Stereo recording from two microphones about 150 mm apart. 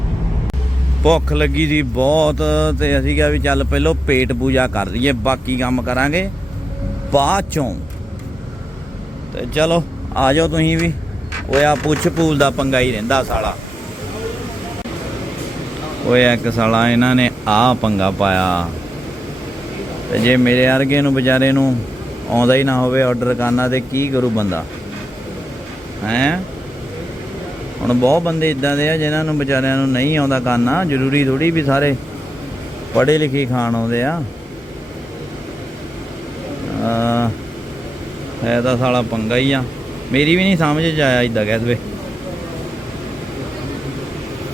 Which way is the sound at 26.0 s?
5° left (ahead or behind).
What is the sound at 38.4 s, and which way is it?
Speech, centre (ahead or behind).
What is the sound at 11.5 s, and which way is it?
Speech, 5° left (ahead or behind).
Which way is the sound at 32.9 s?
20° left (ahead or behind).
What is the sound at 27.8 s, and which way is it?
Speech, 15° left (ahead or behind).